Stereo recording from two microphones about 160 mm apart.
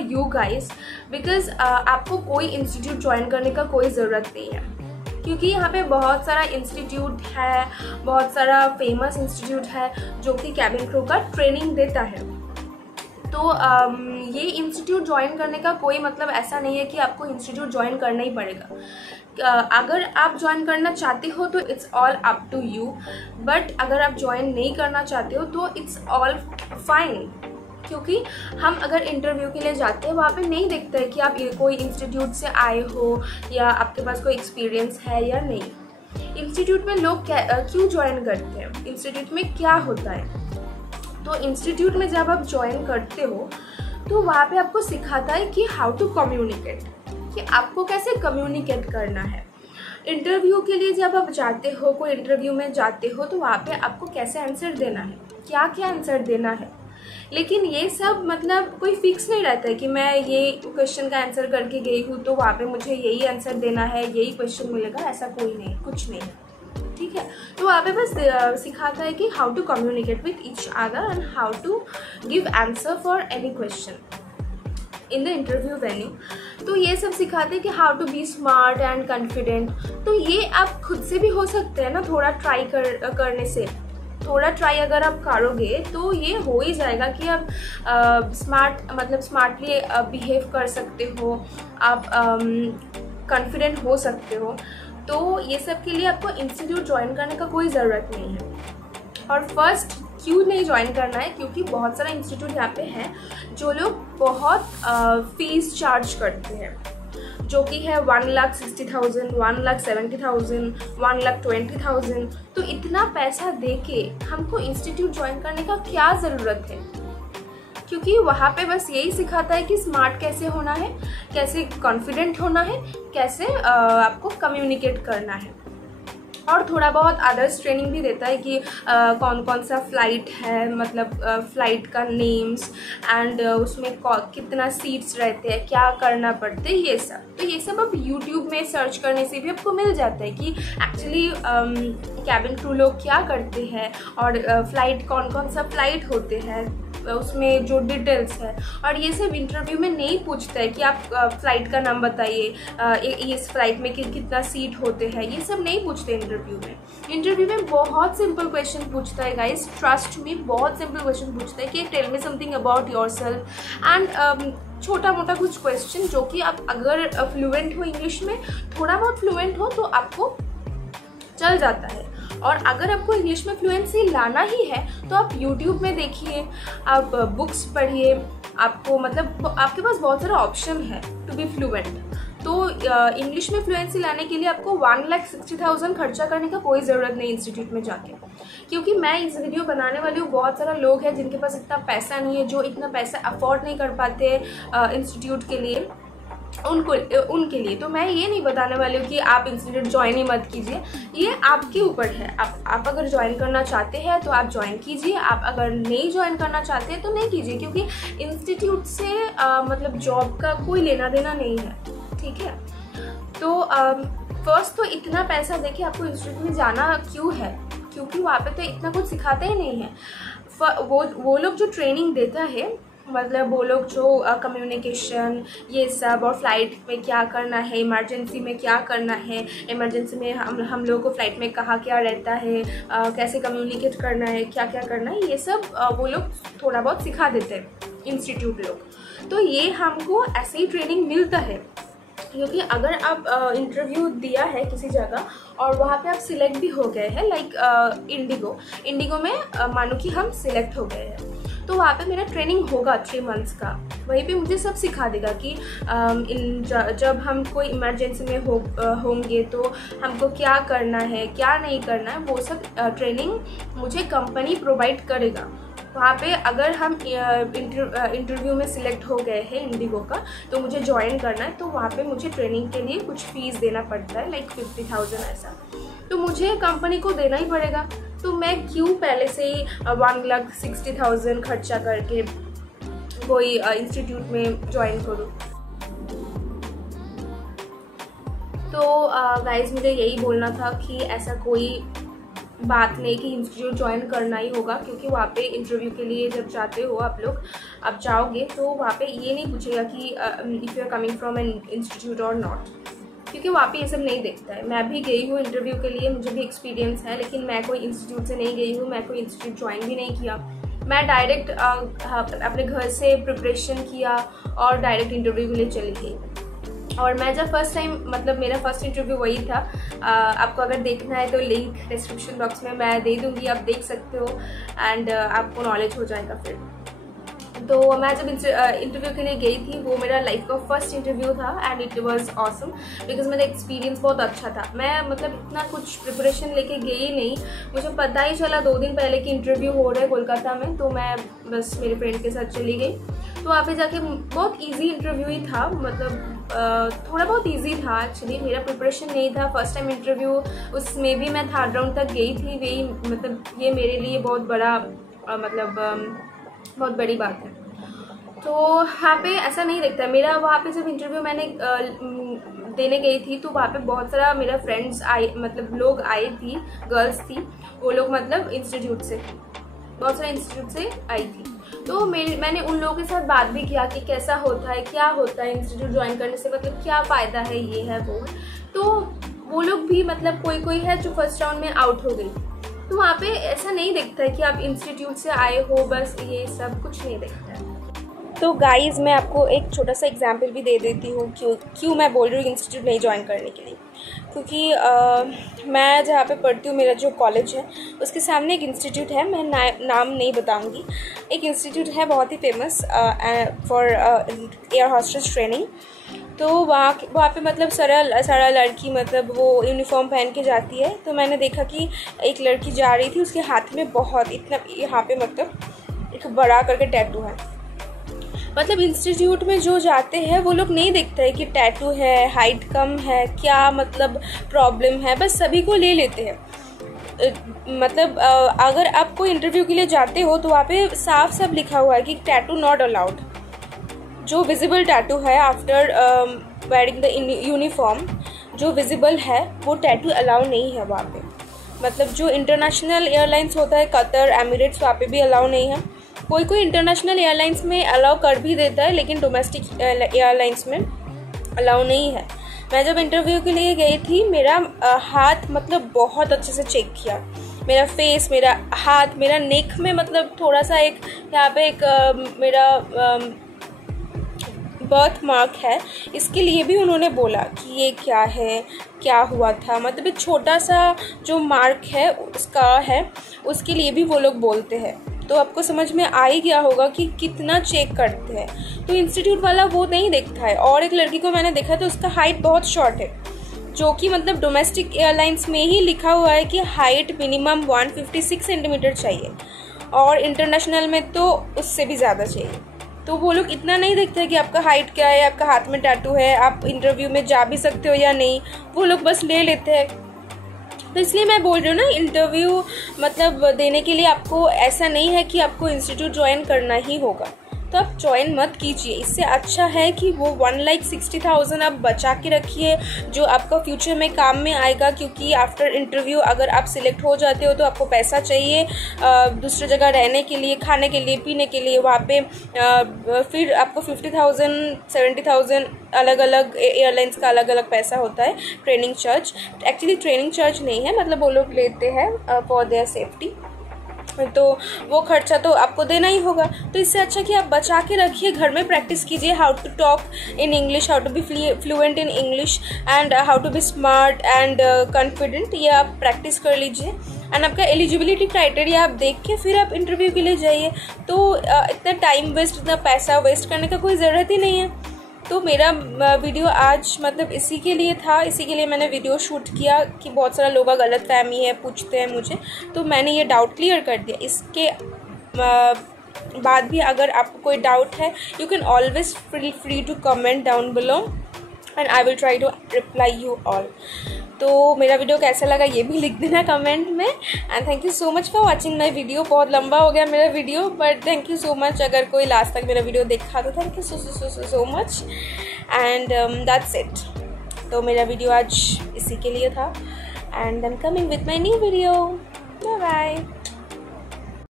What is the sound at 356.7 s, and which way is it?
A woman's voice, 5° right (ahead or behind).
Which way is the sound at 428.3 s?
Centre (ahead or behind).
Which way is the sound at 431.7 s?
Centre (ahead or behind).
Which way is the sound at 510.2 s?
Centre (ahead or behind).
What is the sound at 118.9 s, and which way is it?
A woman's voice, centre (ahead or behind).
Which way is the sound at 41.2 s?
Centre (ahead or behind).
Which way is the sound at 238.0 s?
Centre (ahead or behind).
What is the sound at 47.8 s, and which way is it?
A woman's voice, centre (ahead or behind).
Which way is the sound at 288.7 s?
Centre (ahead or behind).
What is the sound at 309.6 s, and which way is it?
A woman's voice, centre (ahead or behind).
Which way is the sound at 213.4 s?
Centre (ahead or behind).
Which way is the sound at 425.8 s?
45° left (ahead or behind).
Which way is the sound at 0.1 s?
Centre (ahead or behind).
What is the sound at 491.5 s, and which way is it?
A woman's voice, centre (ahead or behind).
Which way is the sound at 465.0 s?
Centre (ahead or behind).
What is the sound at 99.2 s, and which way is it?
A woman's voice, centre (ahead or behind).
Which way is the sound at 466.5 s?
Centre (ahead or behind).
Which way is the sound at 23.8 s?
Centre (ahead or behind).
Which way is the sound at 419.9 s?
5° right (ahead or behind).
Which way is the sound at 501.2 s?
Centre (ahead or behind).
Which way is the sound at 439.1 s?
Centre (ahead or behind).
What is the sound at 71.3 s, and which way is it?
A woman's voice, centre (ahead or behind).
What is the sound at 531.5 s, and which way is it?
A woman's voice, 15° right (ahead or behind).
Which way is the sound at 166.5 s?
Centre (ahead or behind).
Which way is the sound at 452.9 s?
Centre (ahead or behind).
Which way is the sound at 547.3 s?
Centre (ahead or behind).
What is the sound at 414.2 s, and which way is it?
A woman's voice, centre (ahead or behind).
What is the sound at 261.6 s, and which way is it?
A woman's voice, centre (ahead or behind).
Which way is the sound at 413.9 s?
20° left (ahead or behind).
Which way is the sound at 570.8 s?
Centre (ahead or behind).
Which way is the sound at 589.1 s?
Centre (ahead or behind).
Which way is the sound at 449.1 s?
Centre (ahead or behind).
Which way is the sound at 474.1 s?
Centre (ahead or behind).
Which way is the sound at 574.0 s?
Centre (ahead or behind).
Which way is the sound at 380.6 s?
5° right (ahead or behind).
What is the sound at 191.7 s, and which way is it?
A woman's voice, centre (ahead or behind).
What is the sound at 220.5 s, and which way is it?
A woman's voice, centre (ahead or behind).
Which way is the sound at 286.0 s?
Centre (ahead or behind).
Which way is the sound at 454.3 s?
Centre (ahead or behind).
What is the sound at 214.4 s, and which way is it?
A woman's voice, centre (ahead or behind).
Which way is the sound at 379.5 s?
5° right (ahead or behind).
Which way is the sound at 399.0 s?
Centre (ahead or behind).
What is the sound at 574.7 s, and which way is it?
Speech, centre (ahead or behind).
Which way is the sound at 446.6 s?
Centre (ahead or behind).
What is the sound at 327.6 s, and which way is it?
A woman's voice, centre (ahead or behind).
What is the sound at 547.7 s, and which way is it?
A woman's voice, centre (ahead or behind).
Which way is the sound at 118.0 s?
Centre (ahead or behind).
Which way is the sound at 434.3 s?
Centre (ahead or behind).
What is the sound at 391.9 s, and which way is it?
A woman's voice, centre (ahead or behind).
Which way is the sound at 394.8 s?
Centre (ahead or behind).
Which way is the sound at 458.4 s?
Centre (ahead or behind).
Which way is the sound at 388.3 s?
5° right (ahead or behind).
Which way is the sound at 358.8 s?
Centre (ahead or behind).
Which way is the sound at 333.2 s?
Centre (ahead or behind).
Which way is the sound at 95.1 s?
Centre (ahead or behind).